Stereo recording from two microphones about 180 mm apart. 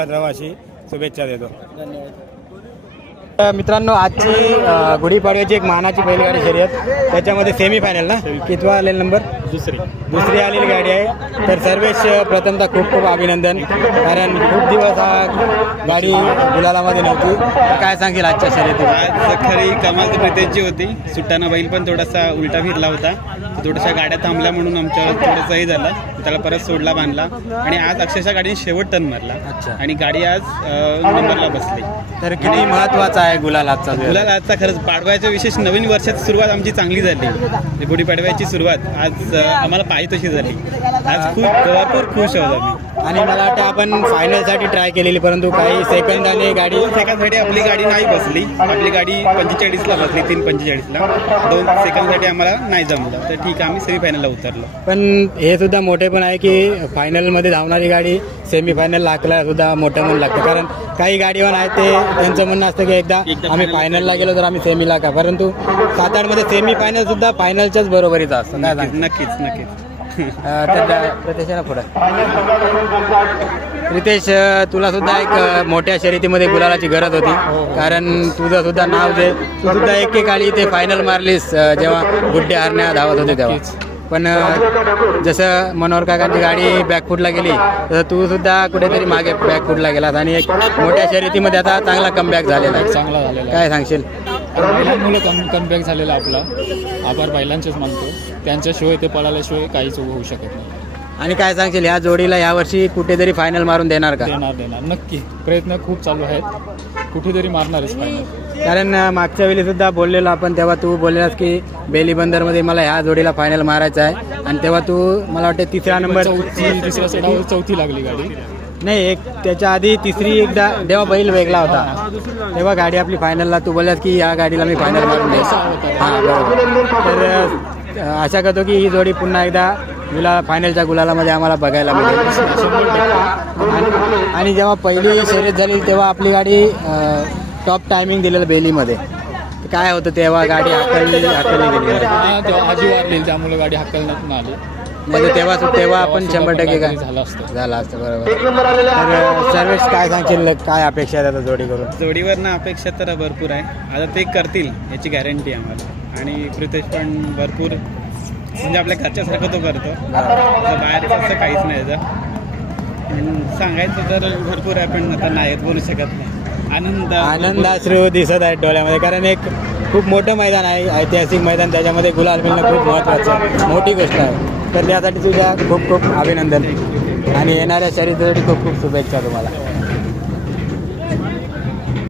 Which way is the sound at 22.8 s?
60° right (ahead or behind).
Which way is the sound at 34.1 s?
65° right (ahead or behind).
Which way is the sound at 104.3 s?
55° right (ahead or behind).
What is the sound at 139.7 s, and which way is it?
A man's voice, centre (ahead or behind).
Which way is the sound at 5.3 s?
35° right (ahead or behind).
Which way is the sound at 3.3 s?
5° right (ahead or behind).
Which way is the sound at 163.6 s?
60° right (ahead or behind).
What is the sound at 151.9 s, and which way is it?
Speech, 55° right (ahead or behind).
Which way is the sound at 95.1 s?
55° right (ahead or behind).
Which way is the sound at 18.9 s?
60° right (ahead or behind).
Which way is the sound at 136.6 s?
25° right (ahead or behind).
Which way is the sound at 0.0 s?
55° right (ahead or behind).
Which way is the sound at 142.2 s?
65° right (ahead or behind).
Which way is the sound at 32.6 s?
5° left (ahead or behind).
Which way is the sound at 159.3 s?
65° right (ahead or behind).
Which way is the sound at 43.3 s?
35° right (ahead or behind).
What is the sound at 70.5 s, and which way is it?
A man's voice, 10° left (ahead or behind).